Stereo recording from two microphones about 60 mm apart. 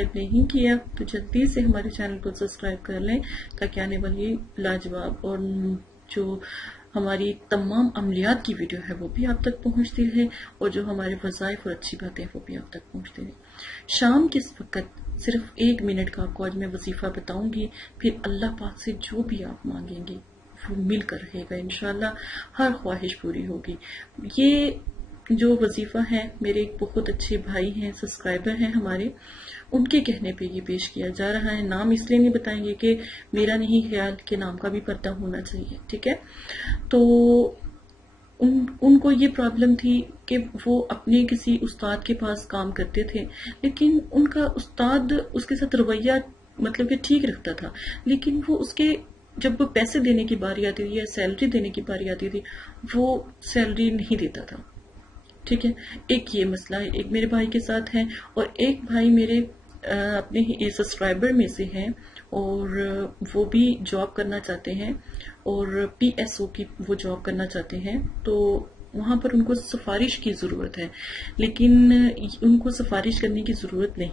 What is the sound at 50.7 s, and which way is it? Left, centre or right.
Speech, centre.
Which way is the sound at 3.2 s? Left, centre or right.
Centre.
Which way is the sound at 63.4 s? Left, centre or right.
Centre.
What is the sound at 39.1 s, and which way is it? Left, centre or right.
Speech, centre.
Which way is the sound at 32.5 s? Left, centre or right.
Centre.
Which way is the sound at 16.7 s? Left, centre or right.
Right.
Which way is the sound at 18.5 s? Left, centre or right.
Centre.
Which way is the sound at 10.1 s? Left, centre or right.
Centre.